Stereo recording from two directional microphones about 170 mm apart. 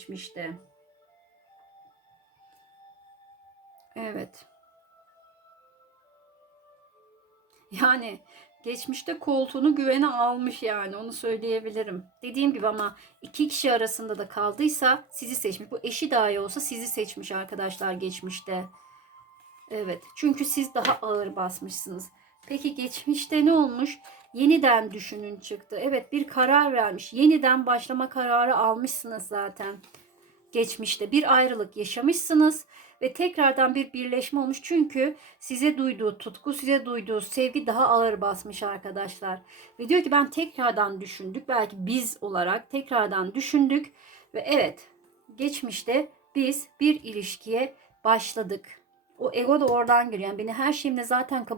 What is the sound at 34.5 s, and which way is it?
Speech, 50° right (ahead or behind).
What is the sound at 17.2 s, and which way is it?
A woman's voice, 45° right (ahead or behind).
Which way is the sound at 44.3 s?
55° right (ahead or behind).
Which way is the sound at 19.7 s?
45° right (ahead or behind).